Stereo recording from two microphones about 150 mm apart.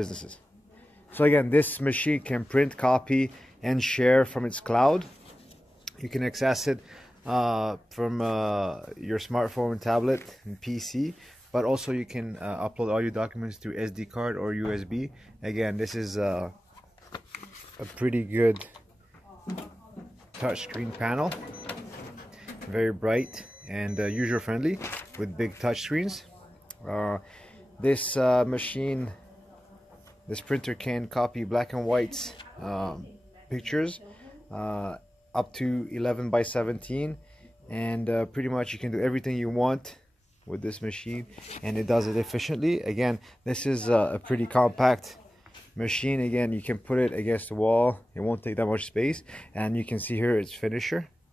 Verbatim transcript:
businesses. So again, this machine can print, copy, and share from its cloud. You can access it uh, from uh, your smartphone, tablet, and P C, but also you can uh, upload all your documents through S D card or U S B. Again, this is uh, a pretty good touchscreen panel, very bright and uh, user-friendly with big touch screens. Uh, this uh, machine, this printer can copy black and white um, pictures uh, up to eleven by seventeen, and uh, pretty much you can do everything you want with this machine, and it does it efficiently. Again, this is uh, a pretty compact machine. Again, you can put it against the wall, it won't take that much space, and you can see here its finisher.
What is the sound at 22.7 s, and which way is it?
Speech, 5° right (ahead or behind).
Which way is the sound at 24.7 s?
15° left (ahead or behind).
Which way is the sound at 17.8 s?
10° right (ahead or behind).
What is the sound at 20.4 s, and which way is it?
Speech, 5° right (ahead or behind).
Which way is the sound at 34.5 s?
5° left (ahead or behind).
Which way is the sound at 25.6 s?
5° right (ahead or behind).